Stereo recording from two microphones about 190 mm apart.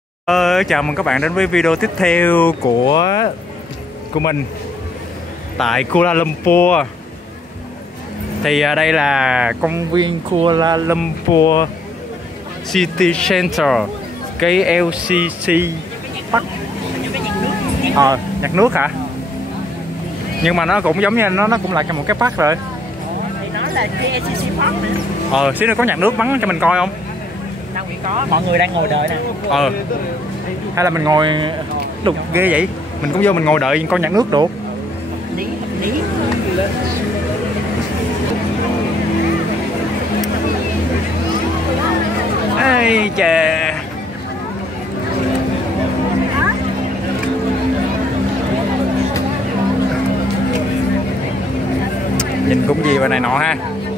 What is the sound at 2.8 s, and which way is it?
A man's voice, 20° left (ahead or behind).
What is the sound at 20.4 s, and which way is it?
Speech, centre (ahead or behind).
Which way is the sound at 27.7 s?
40° right (ahead or behind).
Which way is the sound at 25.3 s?
5° right (ahead or behind).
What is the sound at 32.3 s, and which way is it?
Speech, 10° right (ahead or behind).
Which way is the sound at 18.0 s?
15° right (ahead or behind).